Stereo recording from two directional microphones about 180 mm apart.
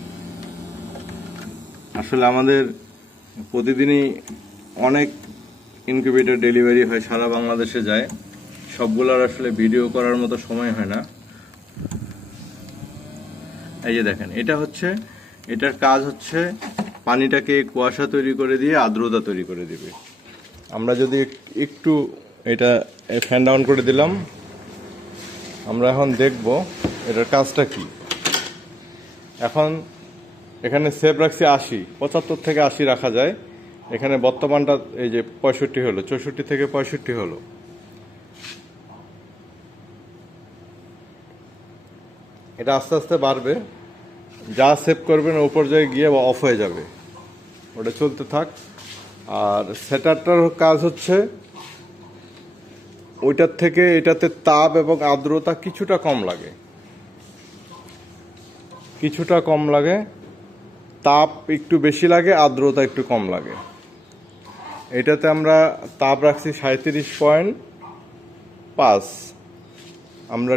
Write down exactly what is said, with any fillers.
আসলে আমাদের প্রতিদিনই অনেক ইনকিউবেটর ডেলিভারি হয়, সারা বাংলাদেশে যায়। সবগুলোর আসলে ভিডিও করার মতো সময় হয় না। এই যে দেখেন, এটা হচ্ছে এটার কাজ হচ্ছে পানিটাকে কুয়াশা তৈরি করে দিয়ে আর্দ্রতা তৈরি করে দিবে। আমরা যদি একটু এটা ফ্যান ডাউন করে দিলাম, আমরা এখন দেখব এটার কাজটা কি। এখন এখানে সেভ রাখছি আশি, পঁচাত্তর থেকে আশি রাখা যায়। এখানে বর্তমানটা এই যে পঁয়ষট্টি হলো, চৌষট্টি থেকে পঁয়ষট্টি হলো। এটা আস্তে আস্তে বাড়বে, যা সেভ করবেন ওই পর্যায়ে গিয়ে অফ হয়ে যাবে, ওটা চলতে থাক। আর সেটারটার কাজ হচ্ছে ওইটার থেকে এটাতে তাপ এবং আর্দ্রতা কিছুটা কম লাগে, কিছুটা কম লাগে, তাপ একটু বেশি লাগে, আর্দ্রতা একটু কম লাগে। এটাতে আমরা তাপ রাখছি সাঁত্রিশ পয়েন্ট পাঁচ। আমরা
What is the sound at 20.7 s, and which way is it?
Speech, 20° right (ahead or behind).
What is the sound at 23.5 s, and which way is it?
Speech, 25° right (ahead or behind).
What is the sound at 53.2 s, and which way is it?
A man's voice, 15° right (ahead or behind).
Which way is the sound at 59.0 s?
10° right (ahead or behind).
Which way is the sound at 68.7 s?
10° right (ahead or behind).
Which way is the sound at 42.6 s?
10° right (ahead or behind).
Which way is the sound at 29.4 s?
10° right (ahead or behind).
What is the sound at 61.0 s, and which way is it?
A man's voice, 10° right (ahead or behind).